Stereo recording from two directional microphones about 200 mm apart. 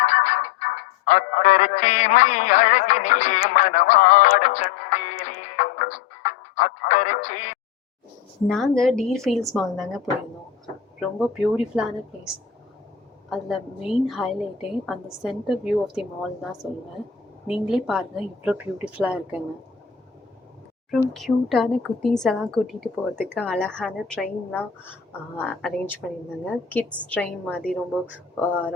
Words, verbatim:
அக்கறை சீமை அழகினிலே மனமாட கண்டேனே அக்கறை சீமை. நாங்கள் டீர்ஃபீல்ட்ஸ் மால் தாங்க போயிருந்தோம். ரொம்ப பியூட்டிஃபுல்லான பிளேஸ். அதில் மெயின் ஹைலைட்டே அந்த centre view of the mall தான் சொல்லுவேன். நீங்களே பாருங்கள் இவ்வளோ பியூட்டிஃபுல்லாக இருக்குங்க. அப்புறம் க்யூட்டான குட்டீஸ் எல்லாம் கூட்டிகிட்டு போகிறதுக்கு அழகான ட்ரெயின்லாம் அரேஞ்ச் பண்ணியிருந்தாங்க. கிட்ஸ் ட்ரெயின் மாதிரி ரொம்ப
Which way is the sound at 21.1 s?
Centre (ahead or behind).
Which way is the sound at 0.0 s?
40° left (ahead or behind).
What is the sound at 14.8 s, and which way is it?
A woman's voice, centre (ahead or behind).